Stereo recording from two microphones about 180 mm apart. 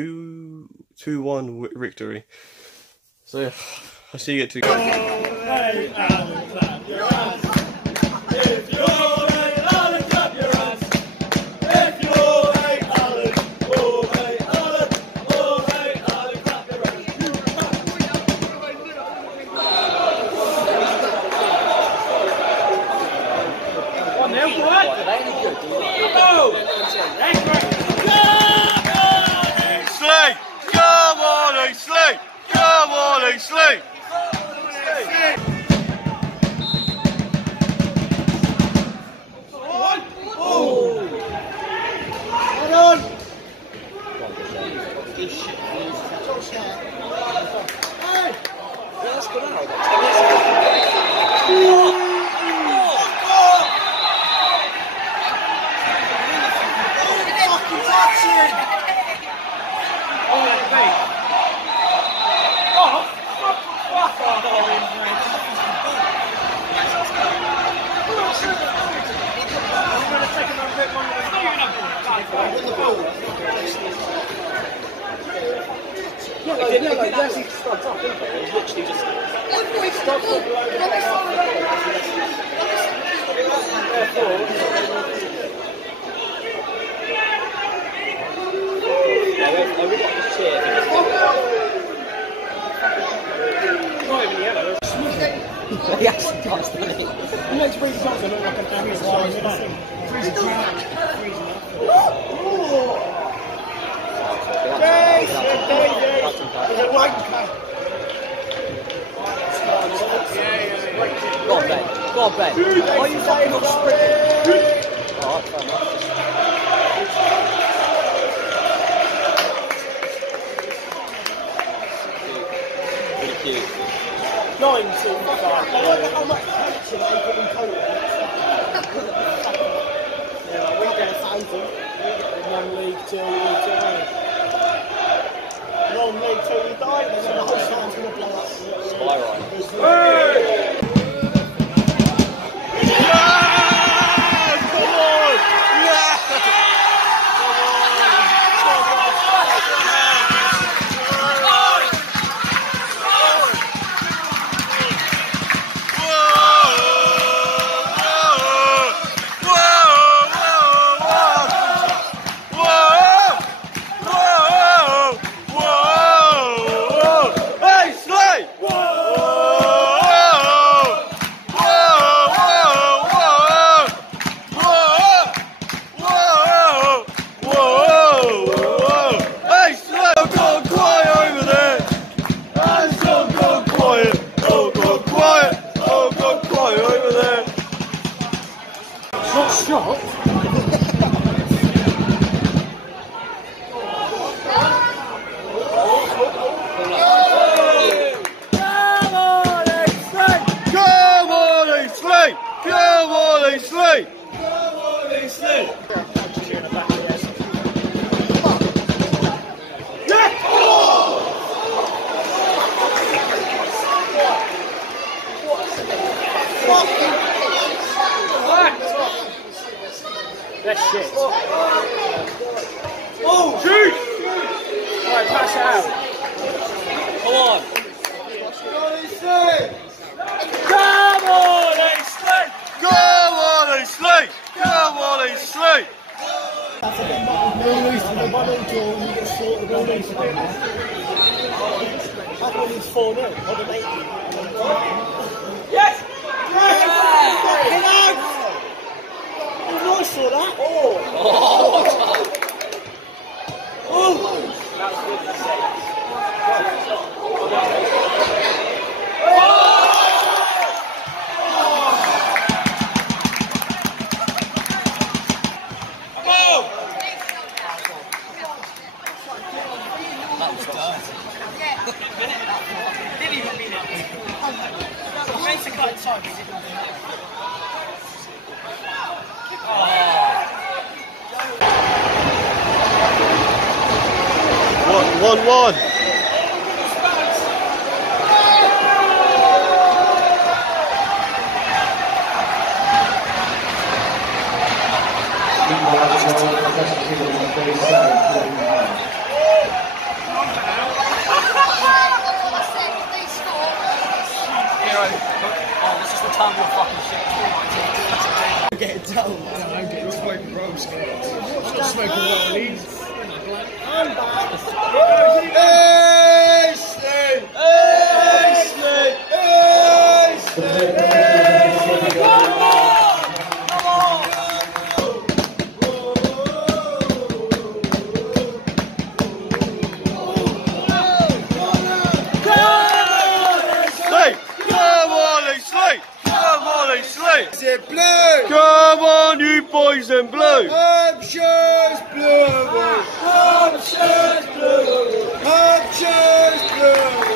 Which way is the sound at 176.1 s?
20° right (ahead or behind).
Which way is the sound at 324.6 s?
45° left (ahead or behind).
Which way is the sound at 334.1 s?
5° right (ahead or behind).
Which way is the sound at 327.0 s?
65° left (ahead or behind).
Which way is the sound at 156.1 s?
Centre (ahead or behind).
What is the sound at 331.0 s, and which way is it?
Music, 55° left (ahead or behind).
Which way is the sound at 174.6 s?
25° right (ahead or behind).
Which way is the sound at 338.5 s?
5° right (ahead or behind).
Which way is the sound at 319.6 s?
50° right (ahead or behind).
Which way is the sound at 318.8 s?
25° right (ahead or behind).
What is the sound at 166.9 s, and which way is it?
Battle cry, 10° left (ahead or behind).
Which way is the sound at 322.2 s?
40° left (ahead or behind).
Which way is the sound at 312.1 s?
35° left (ahead or behind).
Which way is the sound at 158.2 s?
Centre (ahead or behind).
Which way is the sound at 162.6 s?
5° right (ahead or behind).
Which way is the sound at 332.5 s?
20° left (ahead or behind).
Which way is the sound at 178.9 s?
5° right (ahead or behind).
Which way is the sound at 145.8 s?
15° right (ahead or behind).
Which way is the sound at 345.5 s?
45° right (ahead or behind).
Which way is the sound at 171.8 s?
Centre (ahead or behind).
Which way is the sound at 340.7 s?
75° right (ahead or behind).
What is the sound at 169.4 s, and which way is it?
Crowd, 5° right (ahead or behind).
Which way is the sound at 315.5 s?
70° right (ahead or behind).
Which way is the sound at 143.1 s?
5° right (ahead or behind).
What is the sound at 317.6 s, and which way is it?
Male singing, 25° right (ahead or behind).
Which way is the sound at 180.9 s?
5° right (ahead or behind).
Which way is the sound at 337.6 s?
75° right (ahead or behind).